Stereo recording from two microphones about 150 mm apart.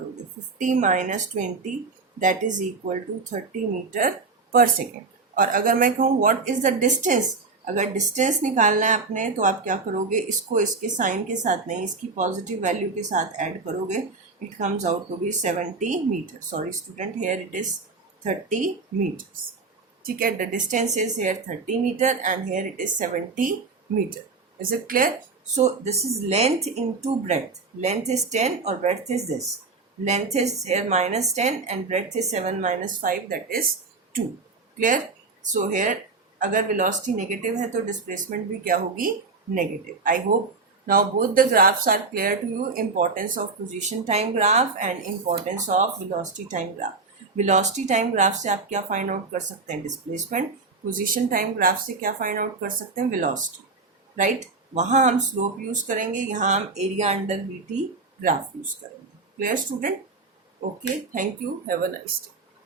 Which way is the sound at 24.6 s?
70° right (ahead or behind).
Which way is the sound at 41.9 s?
80° right.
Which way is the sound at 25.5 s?
45° right (ahead or behind).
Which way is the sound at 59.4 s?
65° right (ahead or behind).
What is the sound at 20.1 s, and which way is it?
Speech, 70° right (ahead or behind).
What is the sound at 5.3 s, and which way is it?
Speech, 65° right (ahead or behind).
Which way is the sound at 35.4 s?
55° right (ahead or behind).